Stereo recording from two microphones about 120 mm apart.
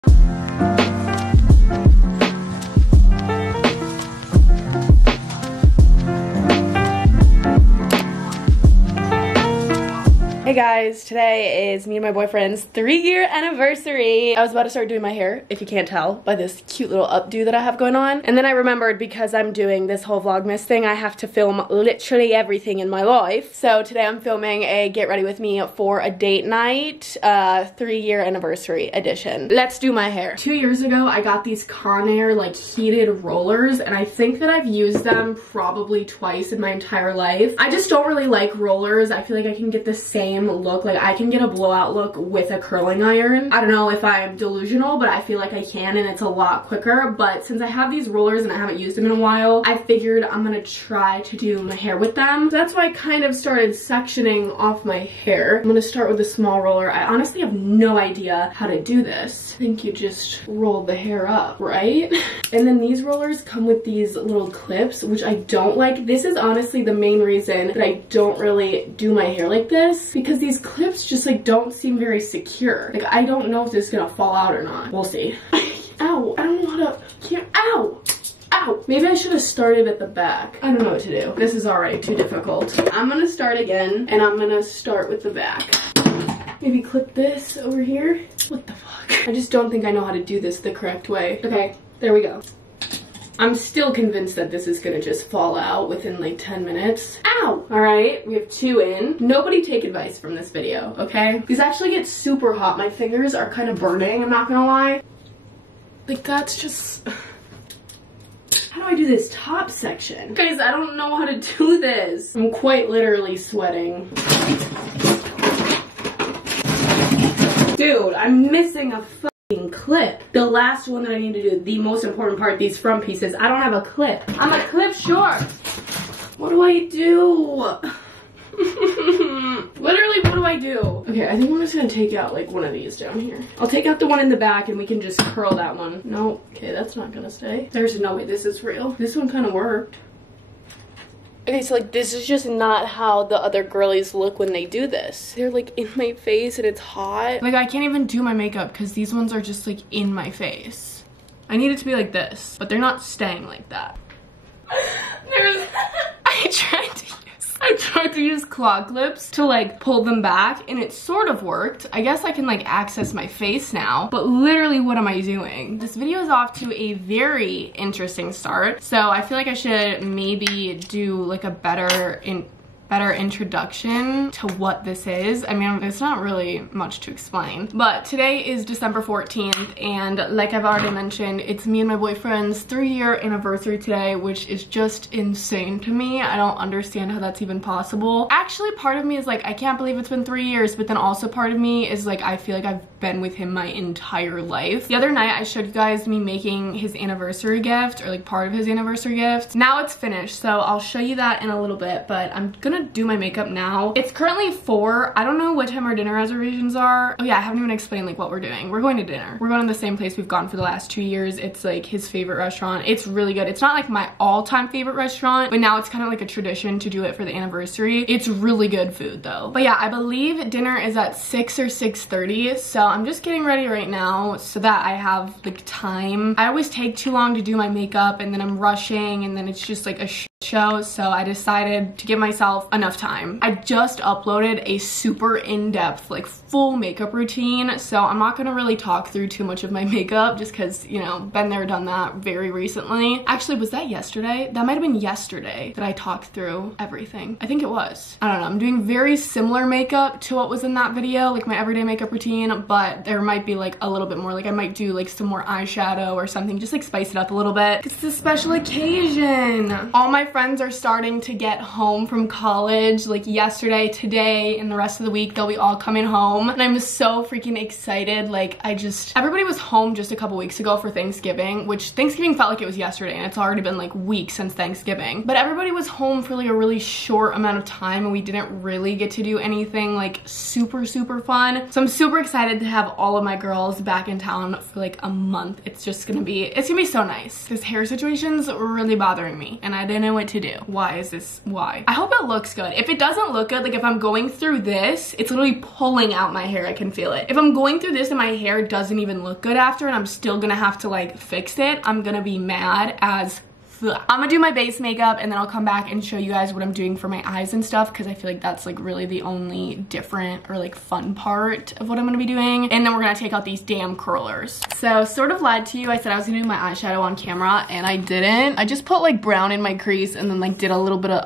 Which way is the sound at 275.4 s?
5° left (ahead or behind).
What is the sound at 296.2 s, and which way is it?
Speech, 10° right (ahead or behind).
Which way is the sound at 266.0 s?
5° left (ahead or behind).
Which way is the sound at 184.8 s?
10° right (ahead or behind).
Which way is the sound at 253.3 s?
5° left (ahead or behind).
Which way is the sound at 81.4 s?
15° right (ahead or behind).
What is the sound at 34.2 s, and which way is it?
A woman's voice, 15° right (ahead or behind).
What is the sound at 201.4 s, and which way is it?
A woman's voice, 15° right (ahead or behind).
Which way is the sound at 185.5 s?
10° left (ahead or behind).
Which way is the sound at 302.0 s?
Centre (ahead or behind).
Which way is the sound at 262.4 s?
10° right (ahead or behind).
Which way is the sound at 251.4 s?
10° right (ahead or behind).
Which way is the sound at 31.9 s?
15° right (ahead or behind).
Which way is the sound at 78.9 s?
15° right (ahead or behind).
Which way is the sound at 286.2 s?
5° left (ahead or behind).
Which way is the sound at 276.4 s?
5° left (ahead or behind).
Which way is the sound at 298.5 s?
5° left (ahead or behind).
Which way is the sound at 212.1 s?
5° left (ahead or behind).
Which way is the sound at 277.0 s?
10° right (ahead or behind).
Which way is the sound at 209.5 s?
5° left (ahead or behind).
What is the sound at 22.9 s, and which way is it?
Speech, centre (ahead or behind).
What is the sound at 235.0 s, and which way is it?
Speech, 10° right (ahead or behind).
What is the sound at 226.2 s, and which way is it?
Speech, 5° right (ahead or behind).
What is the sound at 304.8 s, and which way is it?
Speech, 5° left (ahead or behind).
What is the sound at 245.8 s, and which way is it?
Speech, centre (ahead or behind).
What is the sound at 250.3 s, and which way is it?
A woman's voice, 5° left (ahead or behind).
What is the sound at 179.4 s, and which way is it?
Speech, 10° left (ahead or behind).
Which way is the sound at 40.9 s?
45° right (ahead or behind).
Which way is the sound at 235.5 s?
5° left (ahead or behind).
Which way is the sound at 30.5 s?
15° right (ahead or behind).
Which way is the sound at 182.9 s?
5° right (ahead or behind).